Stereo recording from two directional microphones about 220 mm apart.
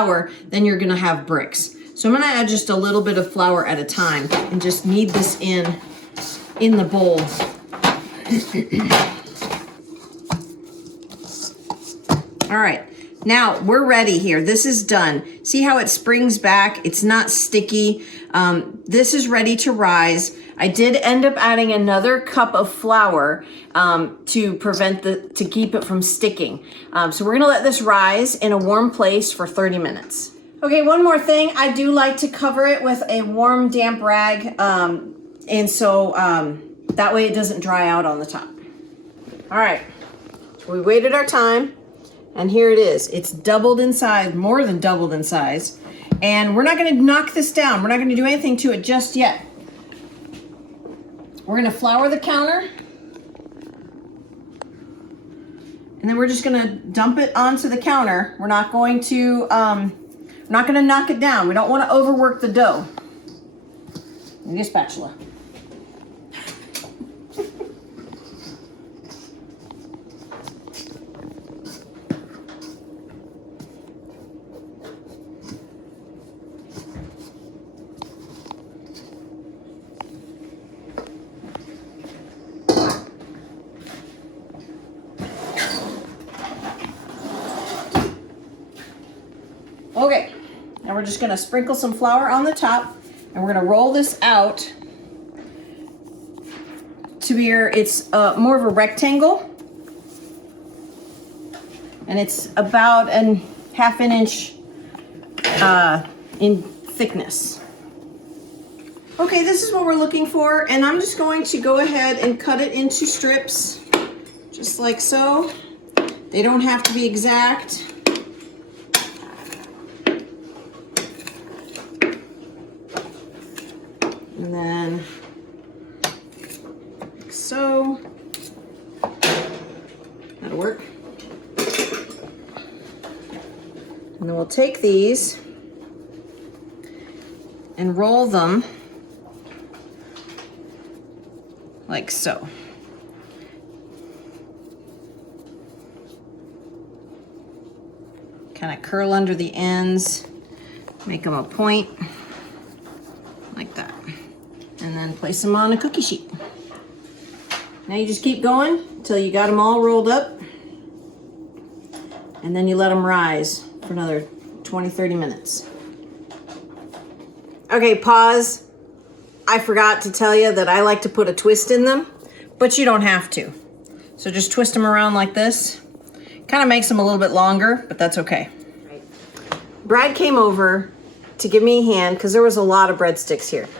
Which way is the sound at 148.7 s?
Centre (ahead or behind).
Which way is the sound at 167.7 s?
10° right (ahead or behind).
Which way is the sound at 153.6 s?
40° right (ahead or behind).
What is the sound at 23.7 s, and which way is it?
Speech, 5° right (ahead or behind).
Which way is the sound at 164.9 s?
10° right (ahead or behind).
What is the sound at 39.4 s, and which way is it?
Speech, 10° right (ahead or behind).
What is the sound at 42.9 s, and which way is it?
Speech, centre (ahead or behind).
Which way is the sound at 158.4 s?
10° right (ahead or behind).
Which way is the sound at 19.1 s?
5° left (ahead or behind).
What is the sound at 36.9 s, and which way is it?
Speech, 10° right (ahead or behind).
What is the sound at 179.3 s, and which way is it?
Speech, 10° right (ahead or behind).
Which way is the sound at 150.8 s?
40° right (ahead or behind).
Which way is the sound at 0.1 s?
Centre (ahead or behind).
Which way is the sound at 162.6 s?
10° right (ahead or behind).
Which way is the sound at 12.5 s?
5° left (ahead or behind).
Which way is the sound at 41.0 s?
15° right (ahead or behind).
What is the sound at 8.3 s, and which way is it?
A woman's voice, centre (ahead or behind).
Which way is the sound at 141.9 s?
Centre (ahead or behind).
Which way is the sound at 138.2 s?
5° left (ahead or behind).